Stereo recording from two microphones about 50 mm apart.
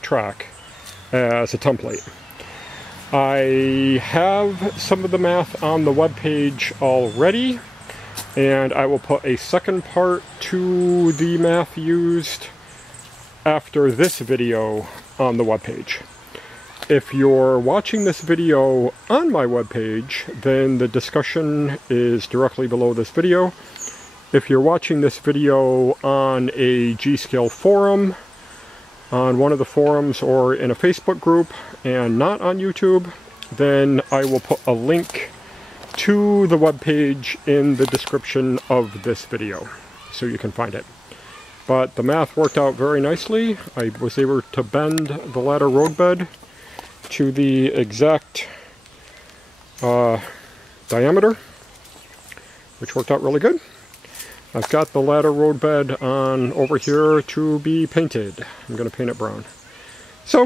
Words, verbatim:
track as a template. I have some of the math on the web page already, and I will put a second part to the math used after this video on the web page. If you're watching this video on my web page, then the discussion is directly below this video. If you're watching this video on a G-Scale forum, on one of the forums or in a Facebook group and not on YouTube, then I will put a link to the web page in the description of this video so you can find it. But the math worked out very nicely. I was able to bend the ladder roadbed to the exact uh, diameter, which worked out really good. I've got the ladder roadbed on over here to be painted. I'm going to paint it brown. So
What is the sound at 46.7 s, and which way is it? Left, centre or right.
Speech, centre.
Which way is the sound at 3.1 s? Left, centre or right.
Centre.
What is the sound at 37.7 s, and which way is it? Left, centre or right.
Speech, centre.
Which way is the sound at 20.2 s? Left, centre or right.
Centre.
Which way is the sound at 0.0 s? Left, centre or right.
Centre.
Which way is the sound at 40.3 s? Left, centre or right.
Centre.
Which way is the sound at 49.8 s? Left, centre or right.
Centre.